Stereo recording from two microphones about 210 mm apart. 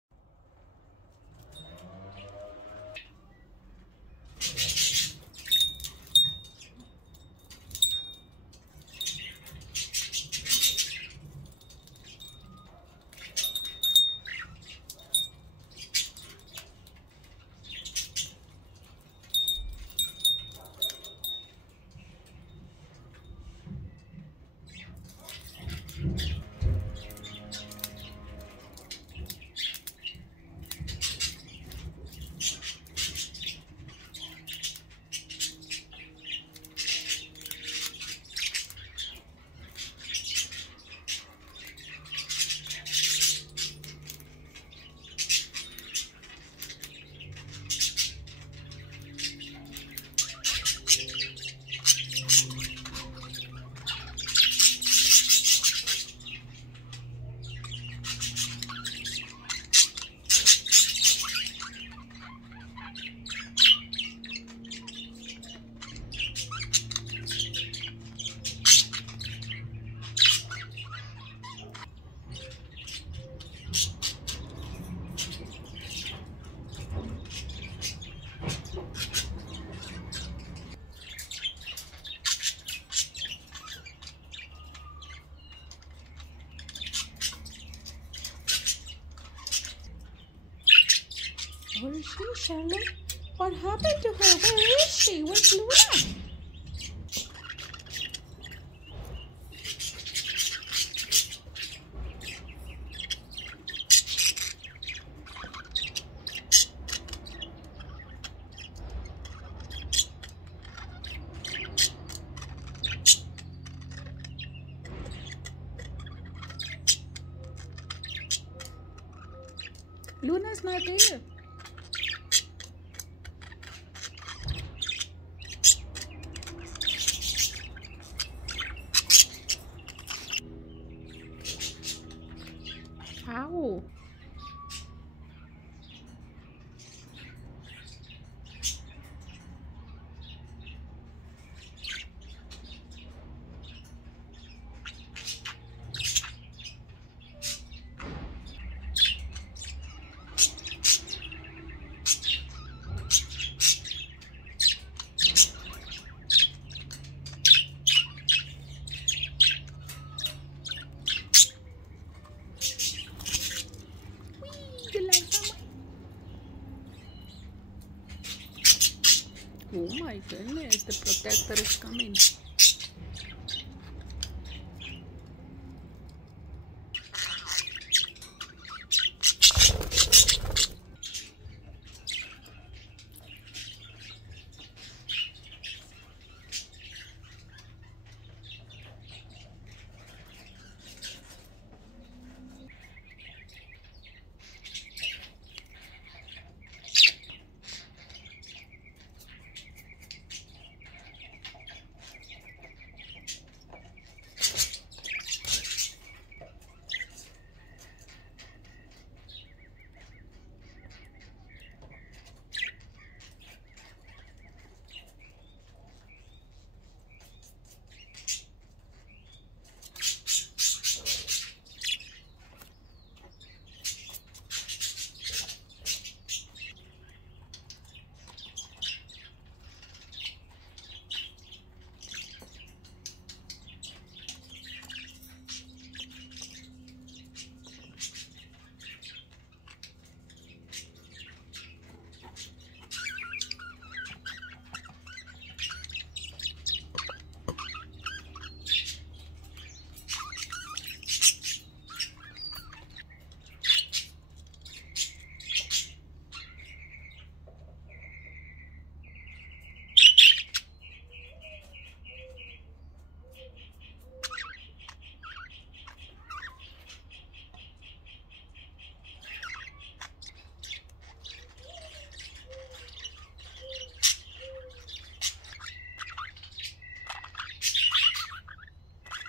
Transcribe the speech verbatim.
Where is she, Charlotte? What happened to her? Where is she? Where's Luna? Luna's not there. Ow. Oh my goodness, the protector is coming.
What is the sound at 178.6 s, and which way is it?
Bird, 15° left (ahead or behind).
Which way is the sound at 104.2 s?
15° left (ahead or behind).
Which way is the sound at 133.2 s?
Centre (ahead or behind).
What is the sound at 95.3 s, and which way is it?
Speech, 10° right (ahead or behind).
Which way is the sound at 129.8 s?
25° left (ahead or behind).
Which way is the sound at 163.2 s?
Centre (ahead or behind).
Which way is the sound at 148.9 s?
10° left (ahead or behind).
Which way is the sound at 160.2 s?
15° left (ahead or behind).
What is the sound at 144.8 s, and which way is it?
Bird, centre (ahead or behind).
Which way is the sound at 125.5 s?
10° left (ahead or behind).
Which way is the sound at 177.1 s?
15° left (ahead or behind).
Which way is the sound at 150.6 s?
10° left (ahead or behind).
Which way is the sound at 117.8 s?
10° left (ahead or behind).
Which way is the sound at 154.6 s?
15° left (ahead or behind).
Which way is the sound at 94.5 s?
5° right (ahead or behind).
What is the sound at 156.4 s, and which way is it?
Bird, 15° left (ahead or behind).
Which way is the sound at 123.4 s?
5° left (ahead or behind).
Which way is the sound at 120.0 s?
15° left (ahead or behind).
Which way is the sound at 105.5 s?
15° left (ahead or behind).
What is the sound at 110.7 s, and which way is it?
Bird, 15° left (ahead or behind).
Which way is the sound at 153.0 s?
15° left (ahead or behind).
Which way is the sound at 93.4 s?
Centre (ahead or behind).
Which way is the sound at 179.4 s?
Centre (ahead or behind).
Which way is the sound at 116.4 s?
10° left (ahead or behind).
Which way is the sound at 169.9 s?
10° left (ahead or behind).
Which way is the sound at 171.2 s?
Centre (ahead or behind).